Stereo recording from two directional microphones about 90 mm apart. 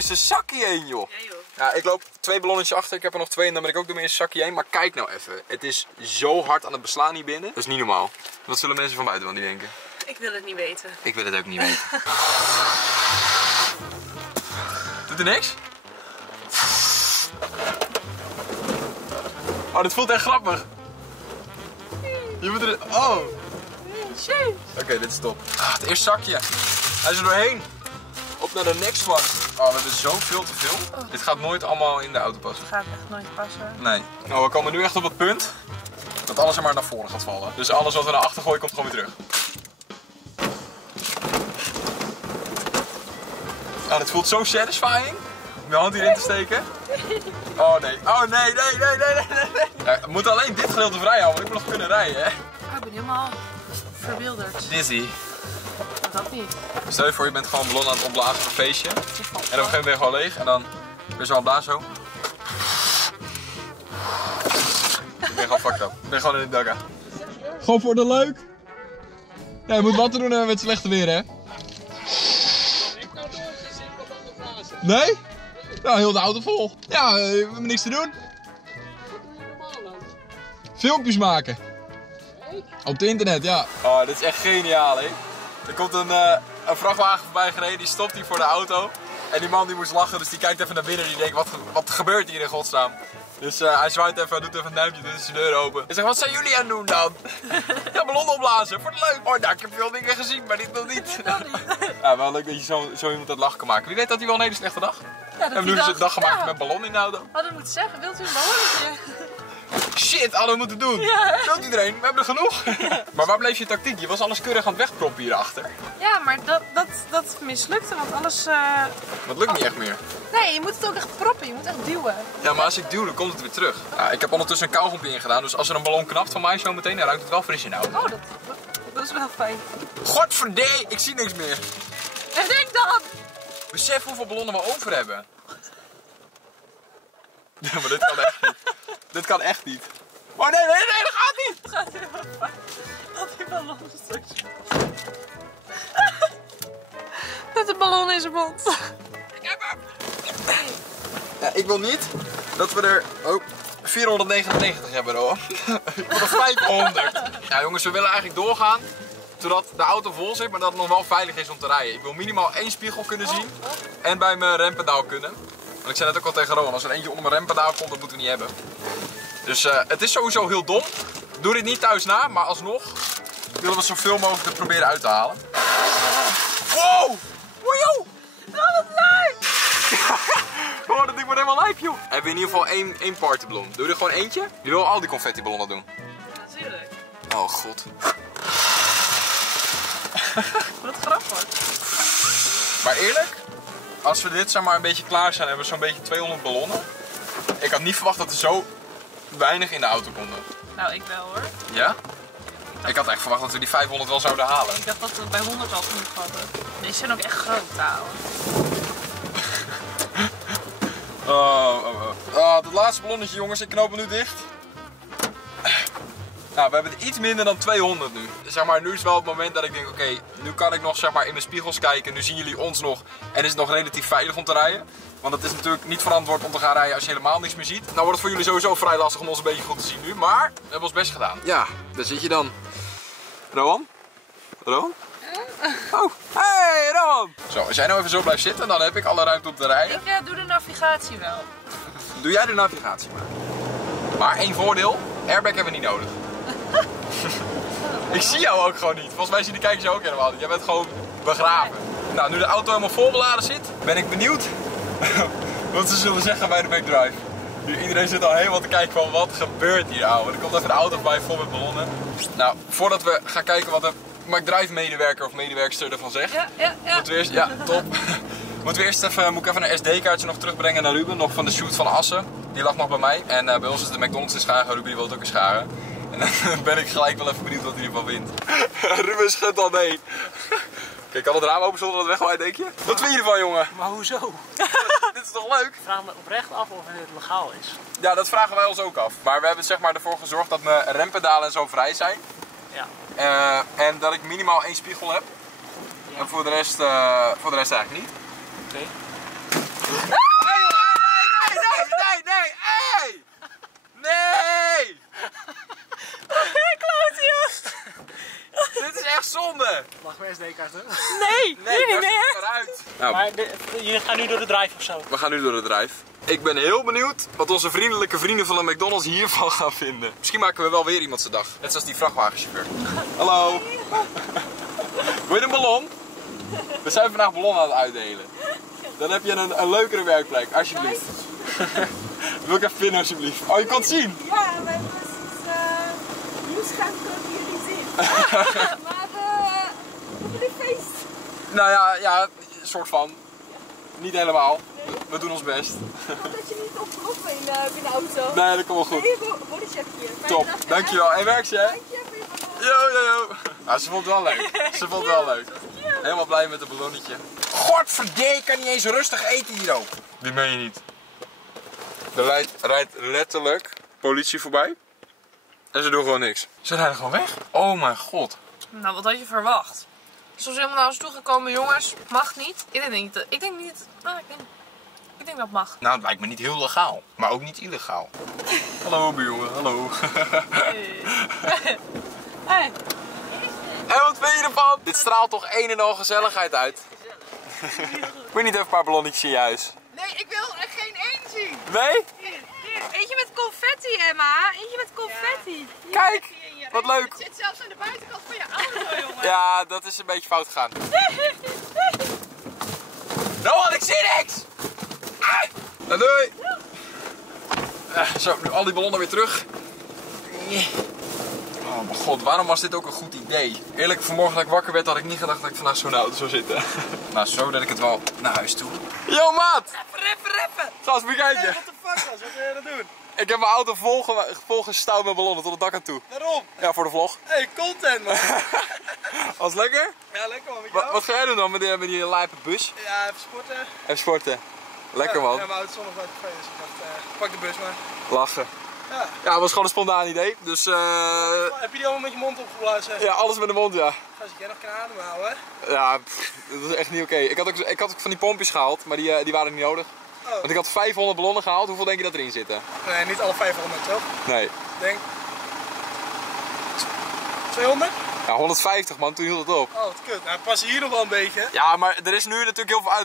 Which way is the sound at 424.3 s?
40° right (ahead or behind).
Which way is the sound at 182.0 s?
25° left (ahead or behind).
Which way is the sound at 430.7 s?
20° right (ahead or behind).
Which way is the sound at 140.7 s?
10° left (ahead or behind).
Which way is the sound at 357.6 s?
25° left (ahead or behind).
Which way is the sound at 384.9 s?
15° left (ahead or behind).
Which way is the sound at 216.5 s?
15° left (ahead or behind).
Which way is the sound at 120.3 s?
15° right (ahead or behind).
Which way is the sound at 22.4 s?
5° left (ahead or behind).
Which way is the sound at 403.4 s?
15° left (ahead or behind).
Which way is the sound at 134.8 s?
5° left (ahead or behind).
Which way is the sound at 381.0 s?
30° left (ahead or behind).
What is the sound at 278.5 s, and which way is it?
Speech, 5° left (ahead or behind).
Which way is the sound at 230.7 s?
5° left (ahead or behind).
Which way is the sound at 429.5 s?
30° right (ahead or behind).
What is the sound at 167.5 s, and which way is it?
Speech, centre (ahead or behind).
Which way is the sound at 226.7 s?
15° left (ahead or behind).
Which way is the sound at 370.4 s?
10° right (ahead or behind).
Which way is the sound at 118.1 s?
15° right (ahead or behind).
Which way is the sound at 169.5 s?
Centre (ahead or behind).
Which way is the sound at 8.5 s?
35° left (ahead or behind).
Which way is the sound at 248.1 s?
5° left (ahead or behind).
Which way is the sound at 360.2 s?
10° left (ahead or behind).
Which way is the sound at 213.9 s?
20° left (ahead or behind).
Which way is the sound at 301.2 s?
35° right (ahead or behind).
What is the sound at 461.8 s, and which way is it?
Speech, 30° left (ahead or behind).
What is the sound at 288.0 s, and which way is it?
Speech, 25° right (ahead or behind).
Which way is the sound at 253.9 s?
25° left (ahead or behind).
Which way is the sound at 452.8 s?
Centre (ahead or behind).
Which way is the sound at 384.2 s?
Centre (ahead or behind).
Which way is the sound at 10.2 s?
5° left (ahead or behind).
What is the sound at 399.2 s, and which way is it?
Speech, 20° left (ahead or behind).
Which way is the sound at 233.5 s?
25° left (ahead or behind).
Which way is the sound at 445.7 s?
30° right (ahead or behind).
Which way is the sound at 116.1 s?
10° right (ahead or behind).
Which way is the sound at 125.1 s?
10° left (ahead or behind).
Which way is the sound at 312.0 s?
30° left (ahead or behind).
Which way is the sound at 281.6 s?
25° left (ahead or behind).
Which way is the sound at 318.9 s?
40° right (ahead or behind).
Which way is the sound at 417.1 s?
20° left (ahead or behind).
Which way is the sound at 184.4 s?
30° right (ahead or behind).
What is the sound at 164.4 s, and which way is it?
Speech, centre (ahead or behind).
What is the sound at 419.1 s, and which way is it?
Speech, 5° left (ahead or behind).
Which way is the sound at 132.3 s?
10° right (ahead or behind).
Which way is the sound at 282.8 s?
10° right (ahead or behind).